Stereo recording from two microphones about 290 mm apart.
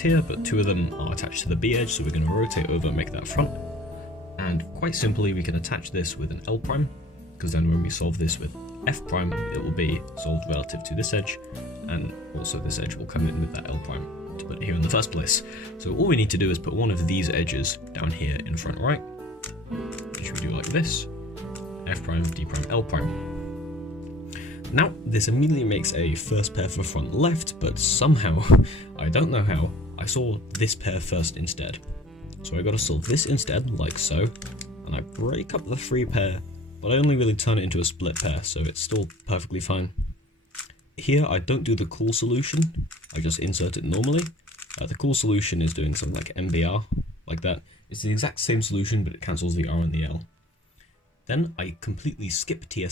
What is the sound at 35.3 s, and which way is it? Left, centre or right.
Speech, left.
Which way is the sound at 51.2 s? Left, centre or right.
Left.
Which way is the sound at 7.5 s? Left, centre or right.
Left.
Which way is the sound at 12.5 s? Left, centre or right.
Left.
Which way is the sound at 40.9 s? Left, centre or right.
Left.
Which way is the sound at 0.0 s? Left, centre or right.
Left.